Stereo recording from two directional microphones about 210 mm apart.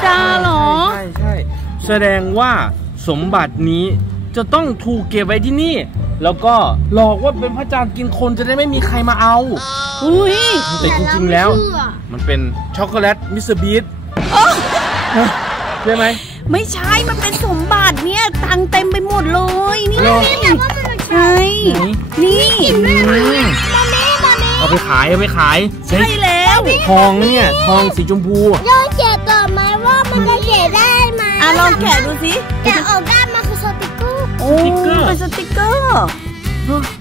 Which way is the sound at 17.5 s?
10° left (ahead or behind).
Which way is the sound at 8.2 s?
15° left (ahead or behind).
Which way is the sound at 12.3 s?
Centre (ahead or behind).